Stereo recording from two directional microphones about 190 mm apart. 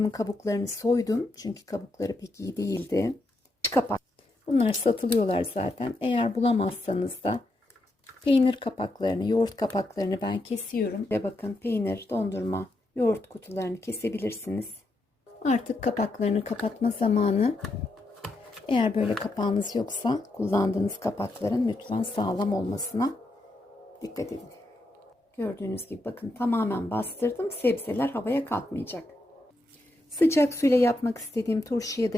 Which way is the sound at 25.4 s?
10° left (ahead or behind).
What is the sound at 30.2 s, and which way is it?
Speech, 15° left (ahead or behind).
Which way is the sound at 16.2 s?
35° left (ahead or behind).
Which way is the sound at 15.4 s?
40° left (ahead or behind).